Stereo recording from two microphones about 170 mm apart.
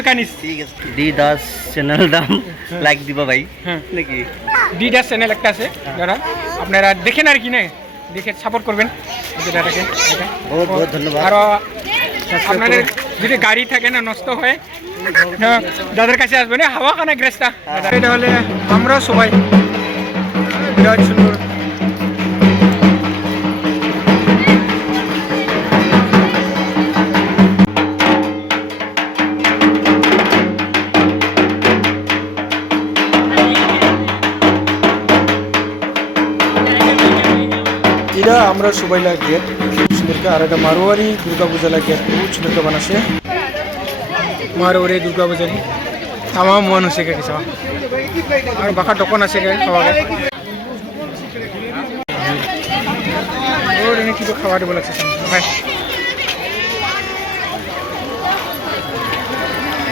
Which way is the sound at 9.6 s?
90° right.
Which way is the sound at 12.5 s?
Centre (ahead or behind).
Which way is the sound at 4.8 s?
5° right (ahead or behind).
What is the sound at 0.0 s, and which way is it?
A man's voice, 5° right (ahead or behind).